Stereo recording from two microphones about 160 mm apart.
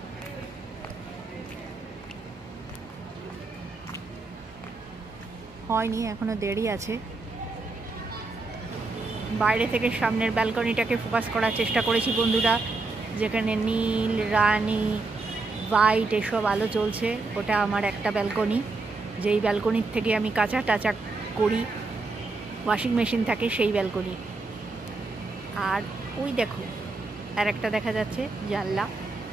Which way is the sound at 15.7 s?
10° right (ahead or behind).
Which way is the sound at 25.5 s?
Centre (ahead or behind).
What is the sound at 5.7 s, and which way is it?
A woman's voice, 15° right (ahead or behind).